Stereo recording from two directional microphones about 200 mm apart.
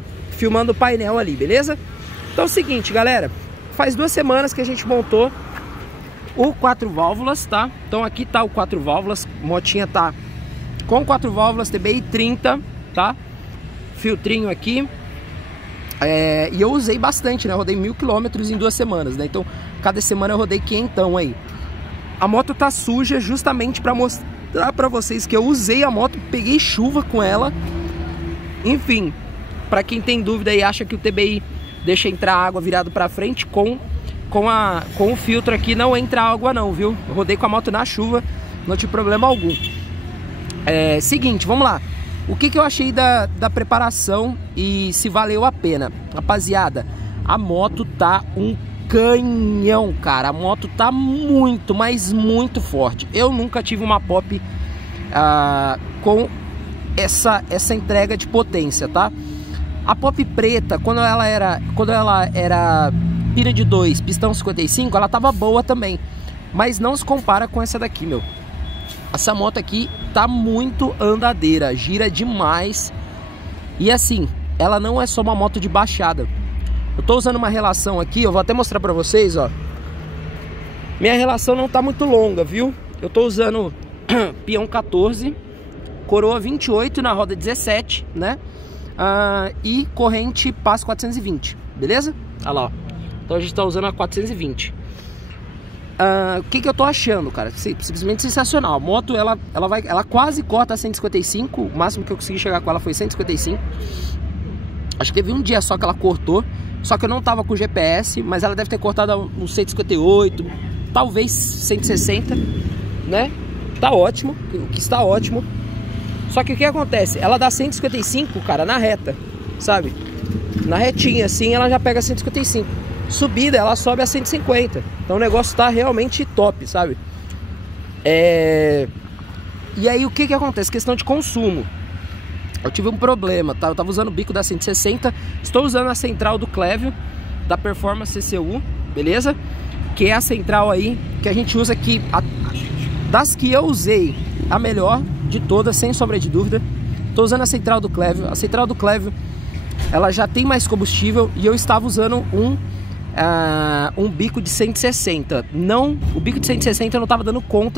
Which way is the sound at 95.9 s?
15° right (ahead or behind).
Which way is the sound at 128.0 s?
10° right (ahead or behind).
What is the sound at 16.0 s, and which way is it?
Speech, 15° right (ahead or behind).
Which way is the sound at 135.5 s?
10° right (ahead or behind).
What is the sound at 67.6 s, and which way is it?
Speech, 15° right (ahead or behind).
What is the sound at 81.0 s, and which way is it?
Speech, 5° right (ahead or behind).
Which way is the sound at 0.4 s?
10° right (ahead or behind).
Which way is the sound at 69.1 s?
25° right (ahead or behind).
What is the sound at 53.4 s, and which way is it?
Speech, 10° right (ahead or behind).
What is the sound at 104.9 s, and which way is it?
Speech, 25° right (ahead or behind).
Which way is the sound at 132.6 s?
20° right (ahead or behind).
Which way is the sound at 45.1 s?
20° right (ahead or behind).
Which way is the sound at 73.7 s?
25° right (ahead or behind).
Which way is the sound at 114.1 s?
20° right (ahead or behind).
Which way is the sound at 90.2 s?
20° right (ahead or behind).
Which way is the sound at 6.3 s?
15° right (ahead or behind).